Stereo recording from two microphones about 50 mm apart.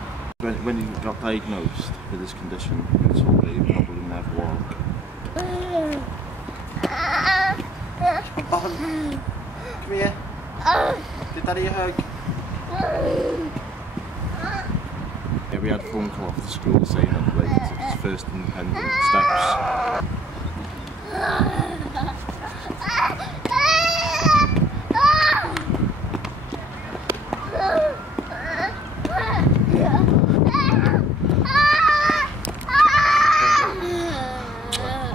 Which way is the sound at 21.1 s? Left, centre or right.
Centre.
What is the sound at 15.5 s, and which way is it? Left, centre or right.
Speech, centre.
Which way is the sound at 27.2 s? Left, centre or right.
Centre.